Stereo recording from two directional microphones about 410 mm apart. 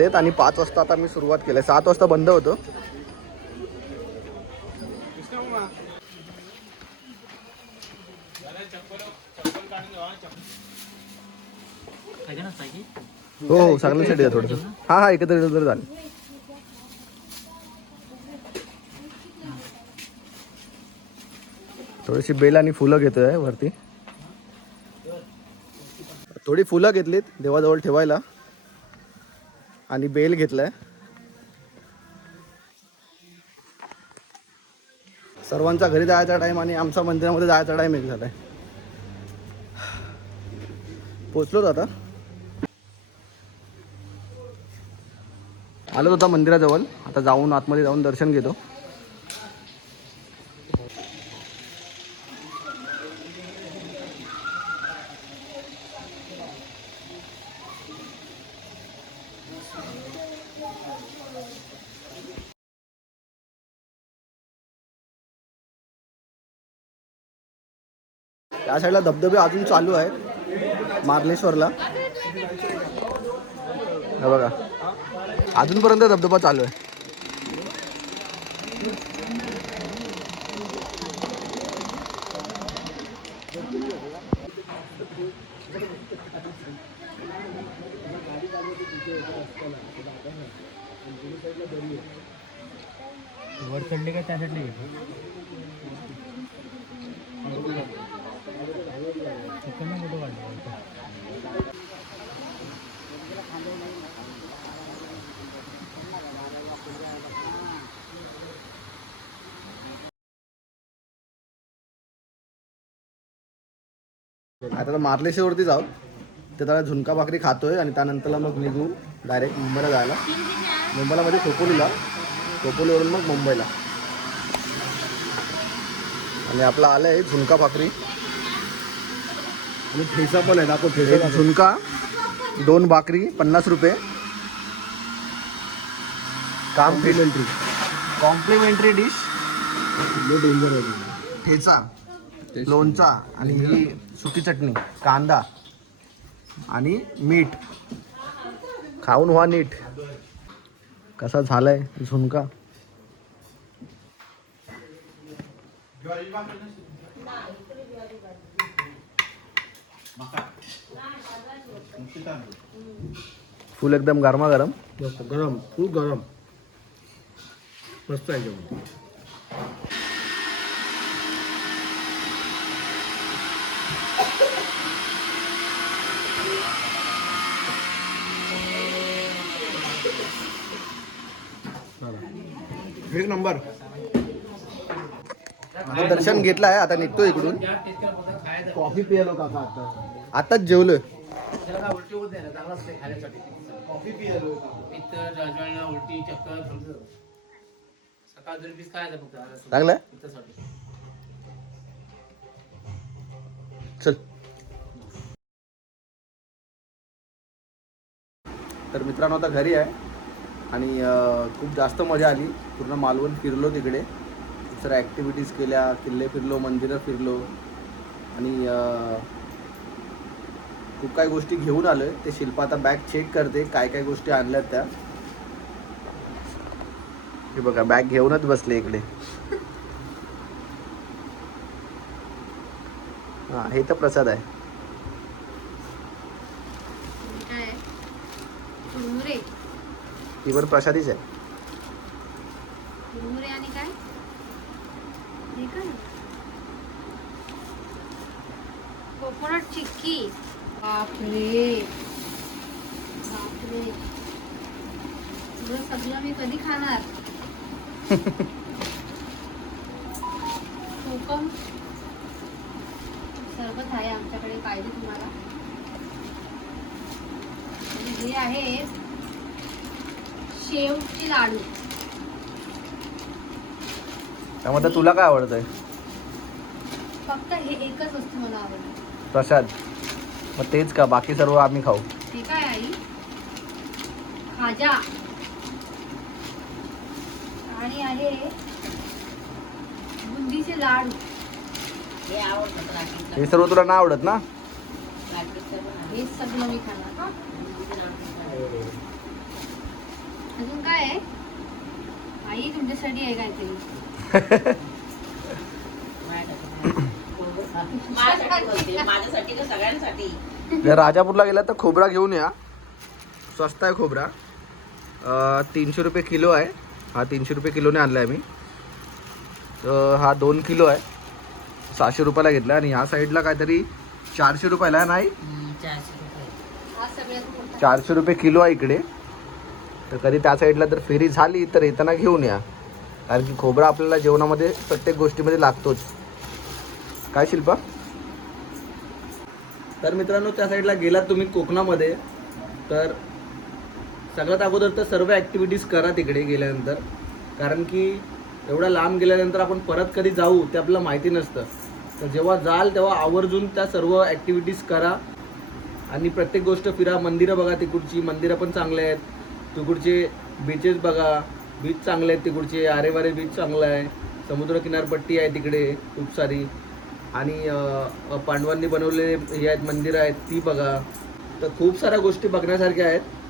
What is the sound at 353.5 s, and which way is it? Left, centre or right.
Speech, centre.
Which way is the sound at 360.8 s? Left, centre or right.
Centre.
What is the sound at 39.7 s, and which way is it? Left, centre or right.
Gasp, centre.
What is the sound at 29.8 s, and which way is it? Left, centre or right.
A man's voice, centre.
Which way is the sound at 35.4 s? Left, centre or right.
Centre.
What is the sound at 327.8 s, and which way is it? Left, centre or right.
Speech, centre.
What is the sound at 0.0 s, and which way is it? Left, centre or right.
Speech, centre.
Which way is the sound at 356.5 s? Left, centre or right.
Centre.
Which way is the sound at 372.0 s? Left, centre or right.
Centre.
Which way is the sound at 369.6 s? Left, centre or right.
Centre.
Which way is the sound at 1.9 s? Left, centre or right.
Centre.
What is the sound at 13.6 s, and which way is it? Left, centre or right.
Speech, centre.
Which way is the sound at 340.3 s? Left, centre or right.
Centre.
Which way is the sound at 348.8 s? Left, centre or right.
Centre.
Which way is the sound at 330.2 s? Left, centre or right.
Centre.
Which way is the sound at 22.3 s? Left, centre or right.
Centre.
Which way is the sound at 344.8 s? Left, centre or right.
Centre.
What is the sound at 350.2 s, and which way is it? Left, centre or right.
Speech, centre.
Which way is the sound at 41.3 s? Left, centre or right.
Centre.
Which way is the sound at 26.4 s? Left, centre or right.
Centre.